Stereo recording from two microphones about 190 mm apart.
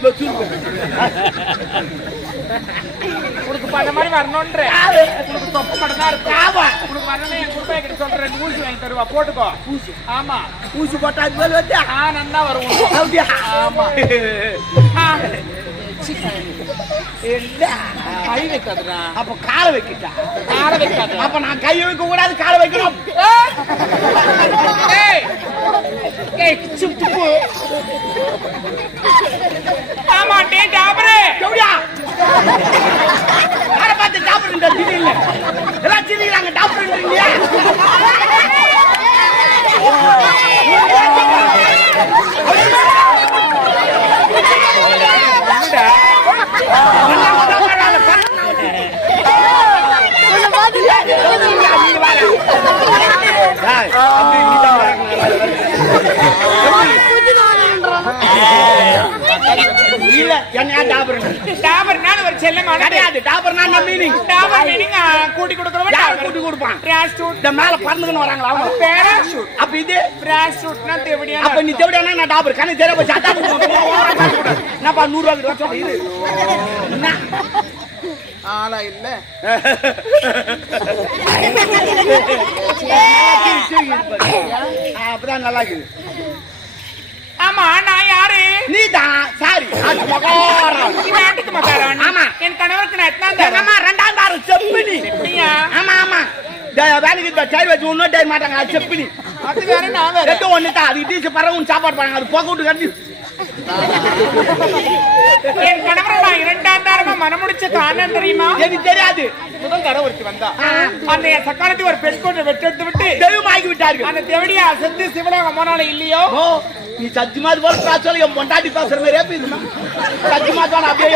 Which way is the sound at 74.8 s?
10° left (ahead or behind).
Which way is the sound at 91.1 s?
5° right (ahead or behind).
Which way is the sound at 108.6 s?
5° left (ahead or behind).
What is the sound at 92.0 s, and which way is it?
A man's voice, 10° left (ahead or behind).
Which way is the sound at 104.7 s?
40° right (ahead or behind).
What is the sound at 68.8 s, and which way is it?
A woman's voice, 10° right (ahead or behind).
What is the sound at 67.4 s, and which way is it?
A man's voice, 10° left (ahead or behind).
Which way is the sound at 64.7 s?
5° right (ahead or behind).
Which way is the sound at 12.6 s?
25° right (ahead or behind).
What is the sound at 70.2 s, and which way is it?
A woman's voice, 5° right (ahead or behind).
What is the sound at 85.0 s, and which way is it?
A man's voice, 5° left (ahead or behind).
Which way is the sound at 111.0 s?
5° right (ahead or behind).